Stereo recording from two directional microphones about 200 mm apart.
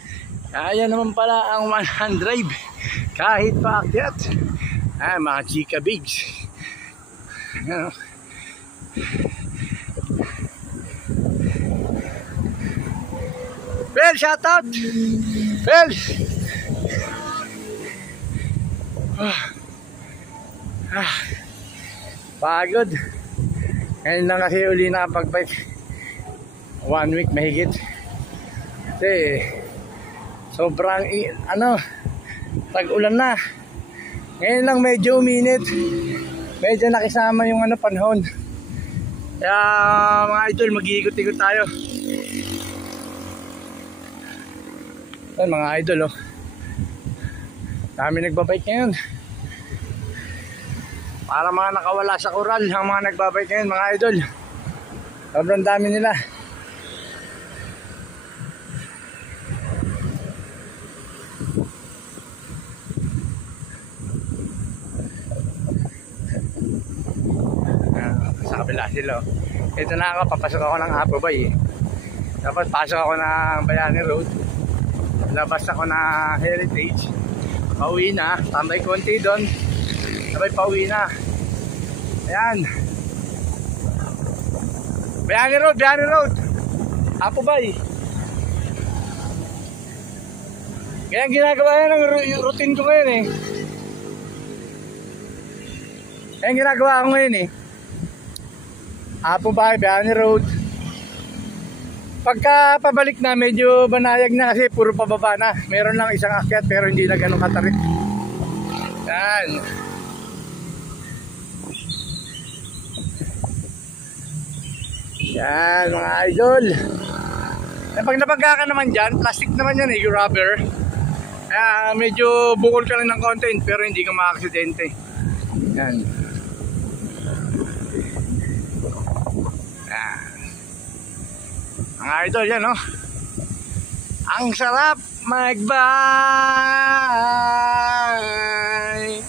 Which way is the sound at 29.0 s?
15° left (ahead or behind).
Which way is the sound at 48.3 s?
15° right (ahead or behind).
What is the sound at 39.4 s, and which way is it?
Speech, 5° left (ahead or behind).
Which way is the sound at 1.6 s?
Centre (ahead or behind).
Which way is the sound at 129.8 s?
Centre (ahead or behind).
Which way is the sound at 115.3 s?
20° left (ahead or behind).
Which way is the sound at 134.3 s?
Centre (ahead or behind).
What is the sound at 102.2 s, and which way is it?
Speech, 15° left (ahead or behind).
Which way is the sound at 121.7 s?
15° right (ahead or behind).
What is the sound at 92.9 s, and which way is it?
Roaring cats, 20° right (ahead or behind).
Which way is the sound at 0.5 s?
5° right (ahead or behind).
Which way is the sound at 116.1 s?
15° left (ahead or behind).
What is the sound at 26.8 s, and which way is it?
Speech, 20° left (ahead or behind).